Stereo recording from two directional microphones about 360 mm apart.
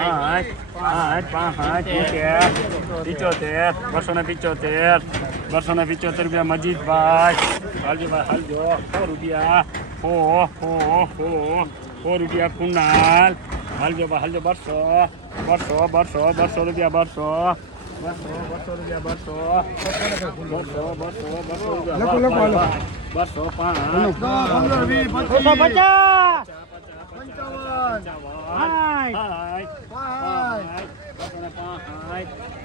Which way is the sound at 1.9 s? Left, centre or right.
Left.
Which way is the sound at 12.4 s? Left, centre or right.
Right.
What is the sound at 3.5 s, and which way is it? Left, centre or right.
Speech, centre.